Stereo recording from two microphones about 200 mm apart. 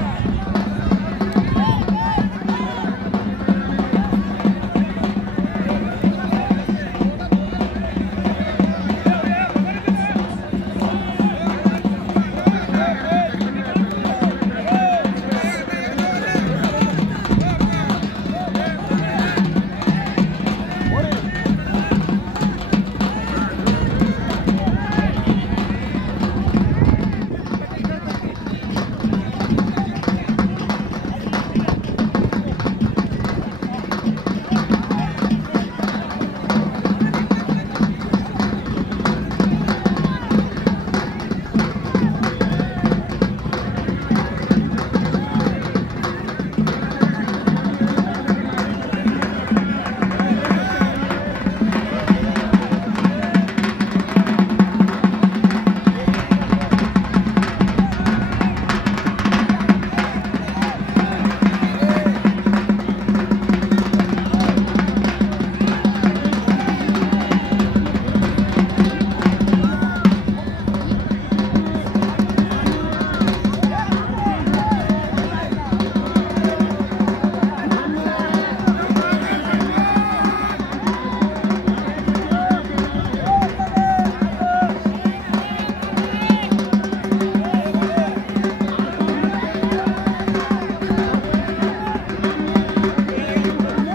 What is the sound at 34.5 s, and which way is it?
Music, 20° left (ahead or behind).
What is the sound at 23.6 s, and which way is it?
Music, 30° left (ahead or behind).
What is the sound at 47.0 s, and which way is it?
Music, 20° left (ahead or behind).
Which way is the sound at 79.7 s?
60° right (ahead or behind).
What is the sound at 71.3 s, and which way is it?
Music, 15° right (ahead or behind).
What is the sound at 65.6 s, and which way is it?
Music, 20° right (ahead or behind).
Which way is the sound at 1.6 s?
30° right (ahead or behind).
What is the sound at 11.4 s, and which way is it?
Music, 30° left (ahead or behind).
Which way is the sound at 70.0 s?
Centre (ahead or behind).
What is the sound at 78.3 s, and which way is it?
Music, 15° right (ahead or behind).